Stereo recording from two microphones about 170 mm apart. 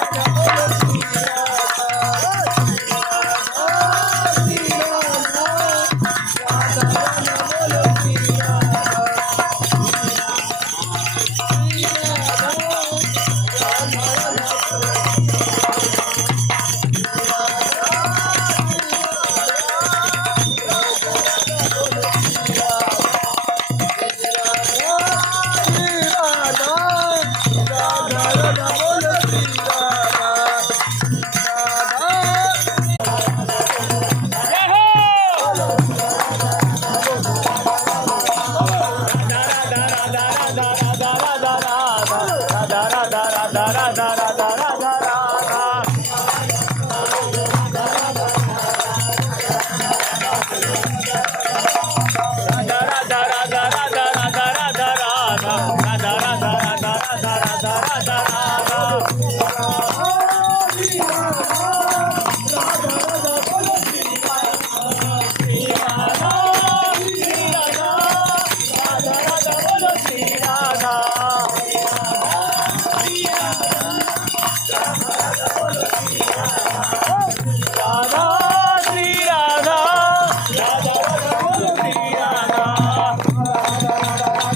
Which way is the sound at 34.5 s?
35° right (ahead or behind).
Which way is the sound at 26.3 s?
35° left (ahead or behind).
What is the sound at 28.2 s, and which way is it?
Music, 35° left (ahead or behind).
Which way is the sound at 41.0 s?
25° right (ahead or behind).